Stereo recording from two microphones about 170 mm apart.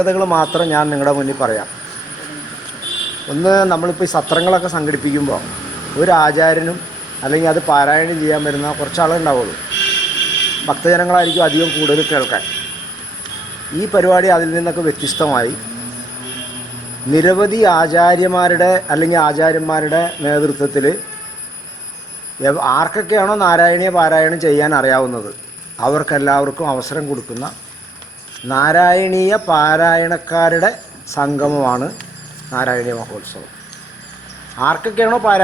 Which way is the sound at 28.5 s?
15° left (ahead or behind).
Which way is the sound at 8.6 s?
5° left (ahead or behind).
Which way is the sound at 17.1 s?
25° left (ahead or behind).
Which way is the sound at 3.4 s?
25° left (ahead or behind).